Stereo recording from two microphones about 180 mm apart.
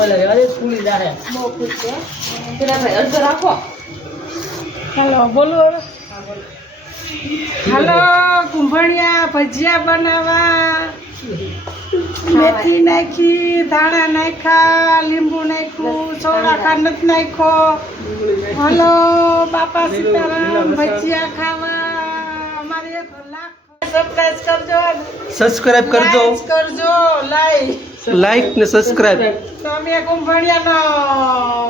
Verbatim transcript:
અરે સ્કૂલી જાહે બહુ ખુશ છે તેરા ભાઈ અડધો રાખો હાલો બોલો હવે હાલો કુંભણિયા ભજીયા બનાવવા મેથી નાખી ધાણા નાખ્યા લીંબુ નાખ્યું સોડા કાંડ નાખ્યો હાલો બાપા સીતારામ ભજીયા ખાવા અમારે એક લાખ સબસ્ક્રાઇબ કરજો સબસ્ક્રાઇબ કરજો કરજો લાઈક લાઈક ને સબસ્ક્રાઇબ તો અમે કુંભણિયાનો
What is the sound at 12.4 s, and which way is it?
Speech, 15° left (ahead or behind).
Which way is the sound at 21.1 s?
15° left (ahead or behind).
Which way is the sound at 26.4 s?
15° left (ahead or behind).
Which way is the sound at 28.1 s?
Centre (ahead or behind).